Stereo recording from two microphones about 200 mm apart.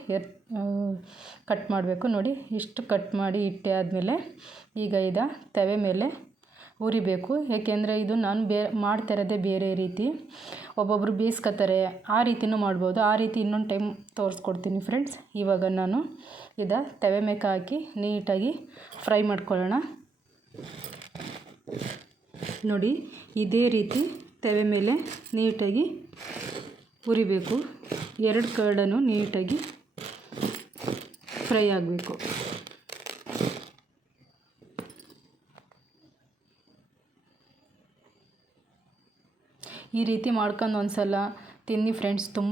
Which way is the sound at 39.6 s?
5° right (ahead or behind).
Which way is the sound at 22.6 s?
10° right (ahead or behind).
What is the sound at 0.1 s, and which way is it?
Speech, 10° right (ahead or behind).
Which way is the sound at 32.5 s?
25° right (ahead or behind).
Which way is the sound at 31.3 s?
5° right (ahead or behind).